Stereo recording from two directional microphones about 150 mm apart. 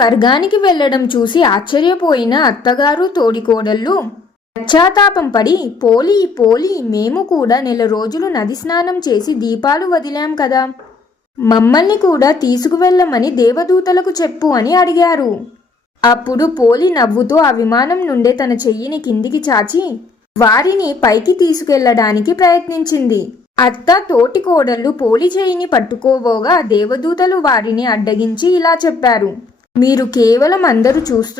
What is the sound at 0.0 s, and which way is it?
A woman's voice, 30° left (ahead or behind).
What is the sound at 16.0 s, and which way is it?
Speech, 25° left (ahead or behind).